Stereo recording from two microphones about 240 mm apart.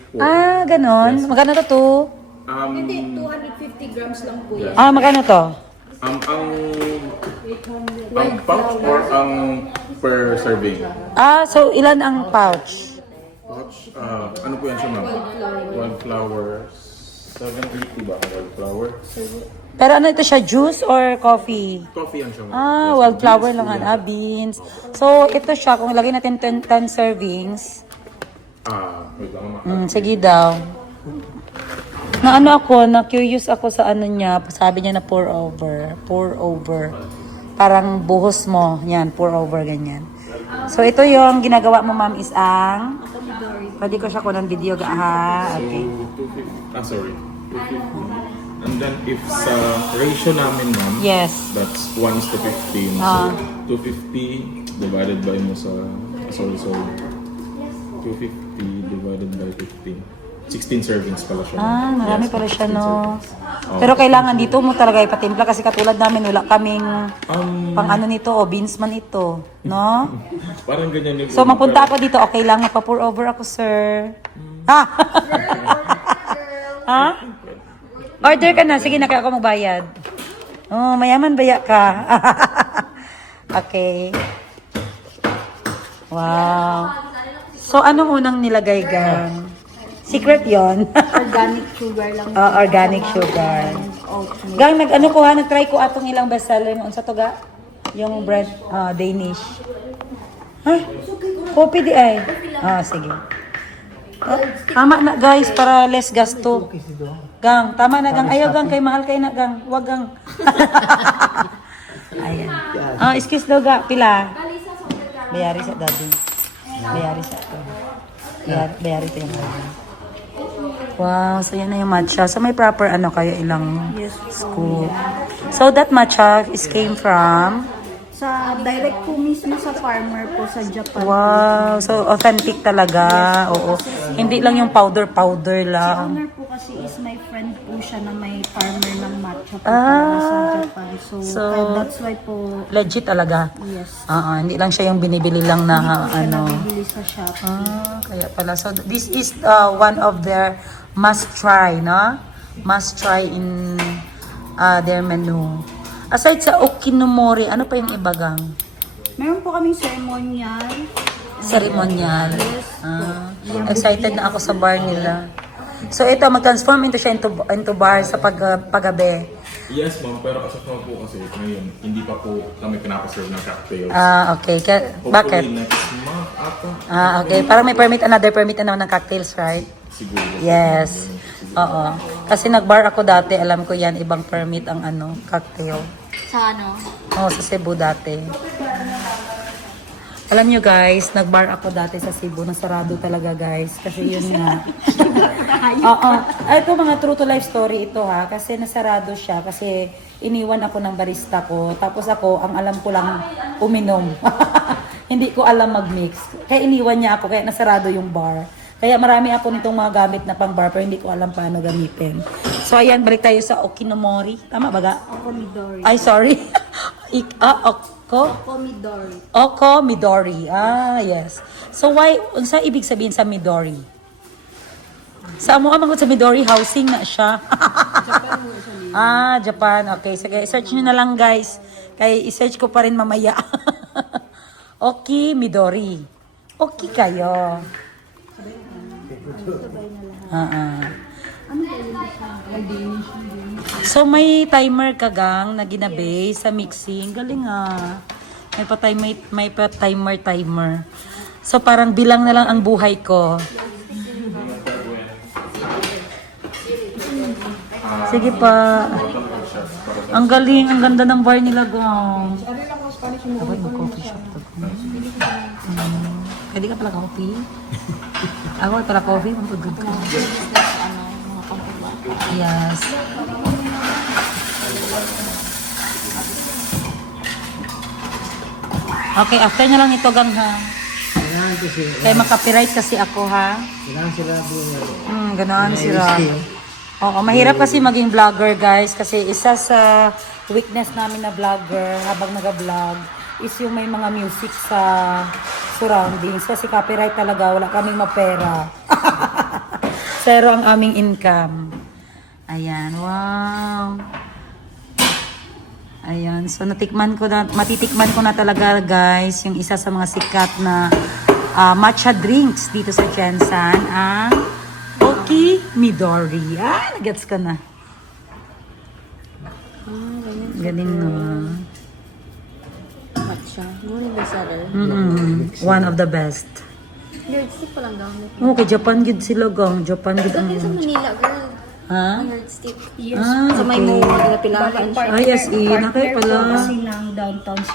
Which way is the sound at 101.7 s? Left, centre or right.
Centre.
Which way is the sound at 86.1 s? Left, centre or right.
Centre.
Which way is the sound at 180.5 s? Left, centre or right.
Centre.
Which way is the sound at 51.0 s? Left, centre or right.
Centre.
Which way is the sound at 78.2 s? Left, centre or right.
Centre.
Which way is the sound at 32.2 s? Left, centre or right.
Centre.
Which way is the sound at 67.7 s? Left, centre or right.
Centre.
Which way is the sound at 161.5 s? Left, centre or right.
Right.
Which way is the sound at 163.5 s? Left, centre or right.
Centre.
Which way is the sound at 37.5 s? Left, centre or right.
Centre.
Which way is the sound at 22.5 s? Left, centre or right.
Centre.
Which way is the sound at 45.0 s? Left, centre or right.
Centre.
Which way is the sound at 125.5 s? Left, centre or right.
Centre.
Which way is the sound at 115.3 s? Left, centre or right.
Centre.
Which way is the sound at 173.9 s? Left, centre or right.
Centre.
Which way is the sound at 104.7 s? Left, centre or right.
Centre.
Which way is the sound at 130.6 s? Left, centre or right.
Centre.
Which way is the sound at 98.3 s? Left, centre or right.
Centre.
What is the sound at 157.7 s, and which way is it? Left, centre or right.
A woman's voice, centre.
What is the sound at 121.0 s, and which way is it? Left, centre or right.
Speech, centre.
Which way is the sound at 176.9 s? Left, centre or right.
Centre.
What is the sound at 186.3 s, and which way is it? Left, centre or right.
A woman's voice, right.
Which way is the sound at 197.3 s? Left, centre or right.
Centre.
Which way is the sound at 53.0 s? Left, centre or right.
Centre.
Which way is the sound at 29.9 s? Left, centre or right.
Centre.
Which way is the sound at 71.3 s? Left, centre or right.
Centre.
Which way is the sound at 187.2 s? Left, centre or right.
Centre.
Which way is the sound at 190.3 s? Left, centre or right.
Right.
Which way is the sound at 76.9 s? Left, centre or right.
Centre.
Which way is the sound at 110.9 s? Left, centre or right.
Centre.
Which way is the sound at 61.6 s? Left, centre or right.
Centre.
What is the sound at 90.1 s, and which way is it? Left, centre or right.
A woman's voice, centre.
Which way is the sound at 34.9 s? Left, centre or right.
Centre.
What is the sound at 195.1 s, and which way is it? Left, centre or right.
A woman's voice, left.